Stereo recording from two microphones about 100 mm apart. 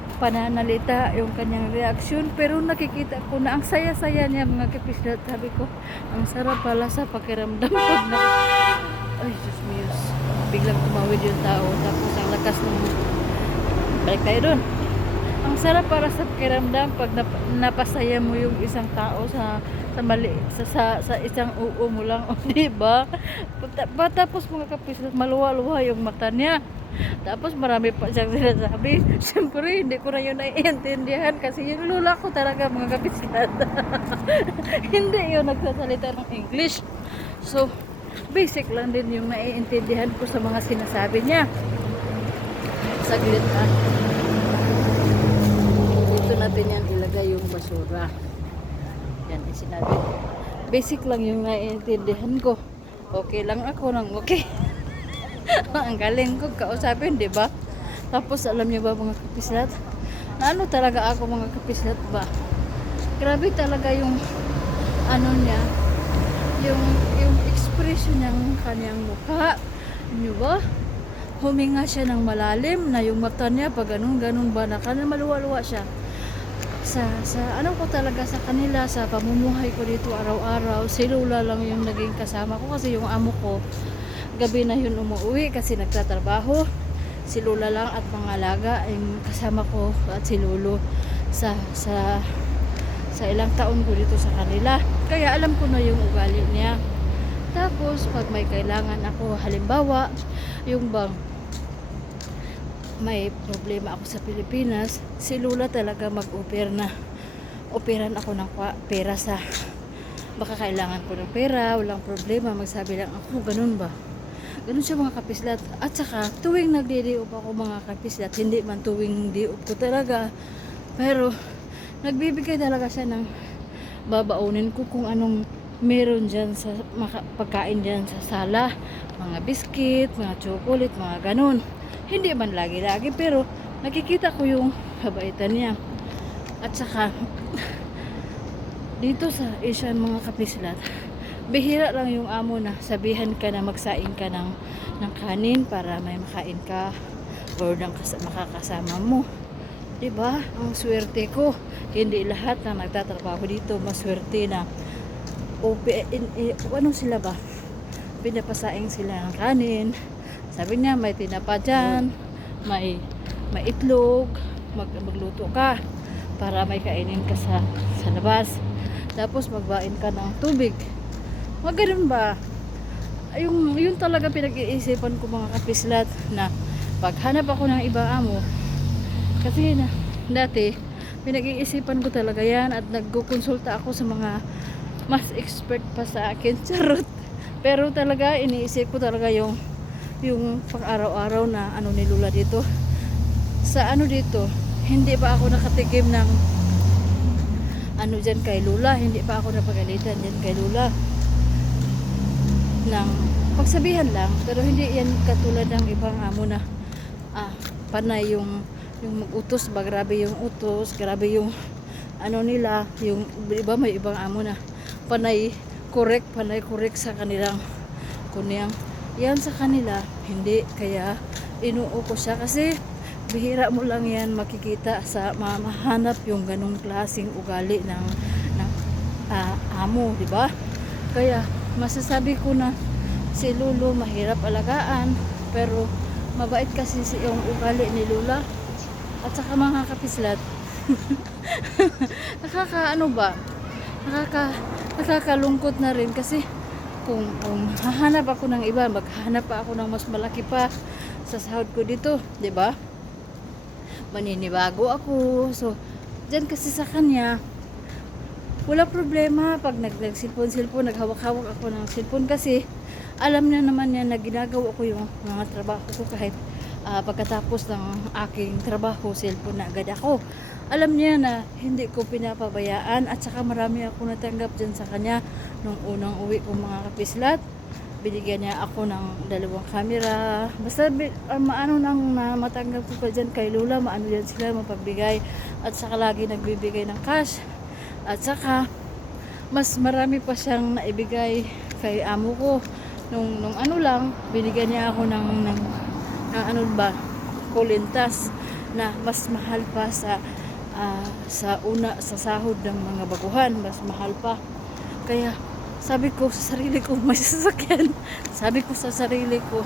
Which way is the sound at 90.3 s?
Centre (ahead or behind).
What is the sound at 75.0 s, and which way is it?
A woman's voice, 15° right (ahead or behind).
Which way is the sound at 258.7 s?
5° right (ahead or behind).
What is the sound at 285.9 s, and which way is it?
A woman's voice, 20° right (ahead or behind).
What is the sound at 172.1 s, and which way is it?
Speech, 20° right (ahead or behind).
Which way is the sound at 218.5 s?
Centre (ahead or behind).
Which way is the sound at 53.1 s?
10° left (ahead or behind).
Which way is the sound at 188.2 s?
10° right (ahead or behind).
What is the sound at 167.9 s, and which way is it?
Speech, 25° right (ahead or behind).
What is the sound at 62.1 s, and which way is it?
A woman's voice, 5° left (ahead or behind).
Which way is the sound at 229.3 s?
10° right (ahead or behind).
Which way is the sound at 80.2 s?
5° left (ahead or behind).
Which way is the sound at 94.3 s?
15° right (ahead or behind).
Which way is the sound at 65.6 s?
20° left (ahead or behind).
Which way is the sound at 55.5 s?
Centre (ahead or behind).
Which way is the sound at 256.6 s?
15° right (ahead or behind).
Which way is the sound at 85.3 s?
10° right (ahead or behind).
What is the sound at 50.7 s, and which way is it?
A woman's voice, 10° right (ahead or behind).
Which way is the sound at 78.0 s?
5° left (ahead or behind).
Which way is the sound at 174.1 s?
5° right (ahead or behind).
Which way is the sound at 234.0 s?
Centre (ahead or behind).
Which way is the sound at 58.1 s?
25° right (ahead or behind).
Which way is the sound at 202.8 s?
10° right (ahead or behind).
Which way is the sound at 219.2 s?
10° right (ahead or behind).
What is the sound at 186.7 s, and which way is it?
Speech, 15° right (ahead or behind).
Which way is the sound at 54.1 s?
Centre (ahead or behind).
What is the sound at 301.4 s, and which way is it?
Speech, 10° right (ahead or behind).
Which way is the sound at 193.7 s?
5° right (ahead or behind).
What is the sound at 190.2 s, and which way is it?
Speech, 20° right (ahead or behind).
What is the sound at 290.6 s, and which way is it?
A woman's voice, 20° right (ahead or behind).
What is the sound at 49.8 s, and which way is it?
Speech, 20° right (ahead or behind).